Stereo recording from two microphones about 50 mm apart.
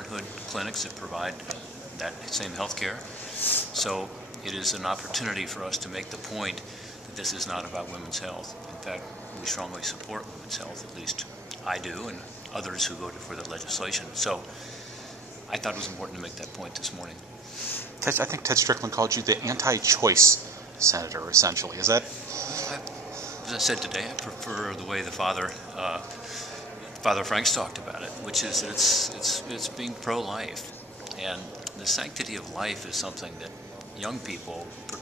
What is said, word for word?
neighborhood clinics that provide uh, that same health care. So it is an opportunity for us to make the point that this is not about women's health. In fact, we strongly support women's health, at least I do, and others who voted for the legislation. So I thought it was important to make that point this morning. Ted, I think Ted Strickland called you the anti-choice senator, essentially. Is that? I, as I said today, I prefer the way the father, uh, Father Franks talked about it, which is that it's, it's, it's being pro-life. And the sanctity of life is something that young people,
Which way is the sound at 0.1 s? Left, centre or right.
Centre.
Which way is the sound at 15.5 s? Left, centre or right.
Centre.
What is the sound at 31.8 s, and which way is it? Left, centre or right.
Speech, centre.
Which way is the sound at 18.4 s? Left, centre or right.
Right.